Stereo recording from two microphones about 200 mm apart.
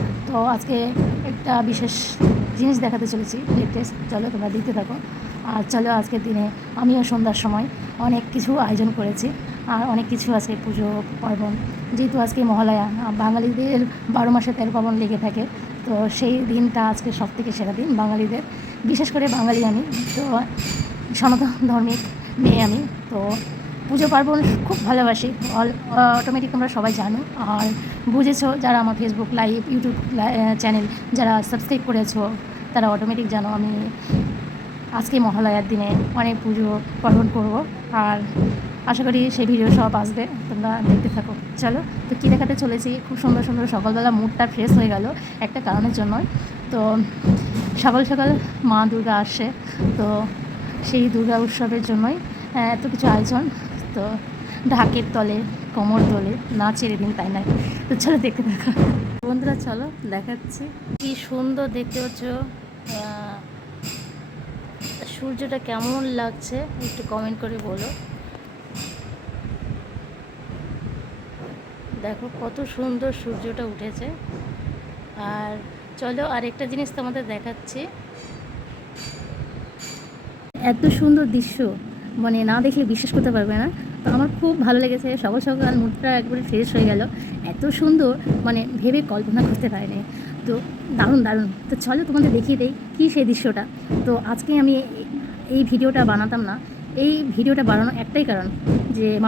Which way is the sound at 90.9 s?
10° right (ahead or behind).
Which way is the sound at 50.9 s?
15° right (ahead or behind).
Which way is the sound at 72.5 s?
5° left (ahead or behind).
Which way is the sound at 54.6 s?
15° right (ahead or behind).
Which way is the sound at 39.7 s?
15° right (ahead or behind).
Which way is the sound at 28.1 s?
15° right (ahead or behind).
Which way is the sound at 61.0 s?
Centre (ahead or behind).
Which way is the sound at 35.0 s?
15° right (ahead or behind).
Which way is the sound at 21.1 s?
15° right (ahead or behind).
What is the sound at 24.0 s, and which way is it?
Speech, 15° right (ahead or behind).